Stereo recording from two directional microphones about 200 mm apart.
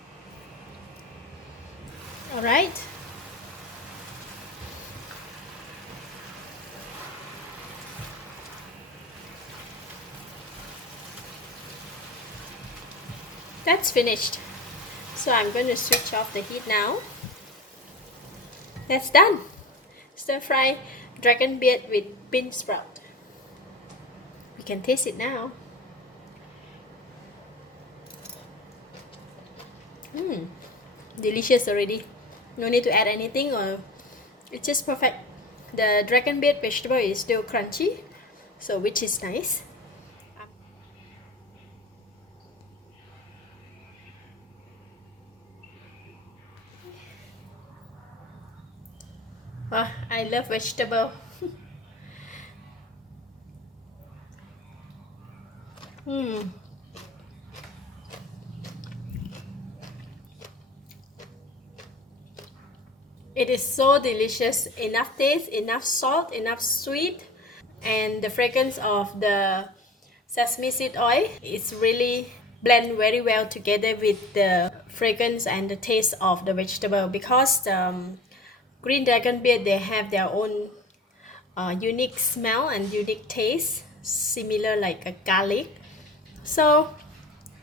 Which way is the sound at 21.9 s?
45° left (ahead or behind).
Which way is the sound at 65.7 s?
40° left (ahead or behind).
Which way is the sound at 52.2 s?
40° left (ahead or behind).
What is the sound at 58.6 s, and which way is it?
Biting, 40° left (ahead or behind).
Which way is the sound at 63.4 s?
40° left (ahead or behind).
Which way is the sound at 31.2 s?
45° left (ahead or behind).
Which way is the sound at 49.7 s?
40° left (ahead or behind).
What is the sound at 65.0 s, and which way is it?
Speech, 45° left (ahead or behind).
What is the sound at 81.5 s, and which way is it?
A woman's voice, 40° left (ahead or behind).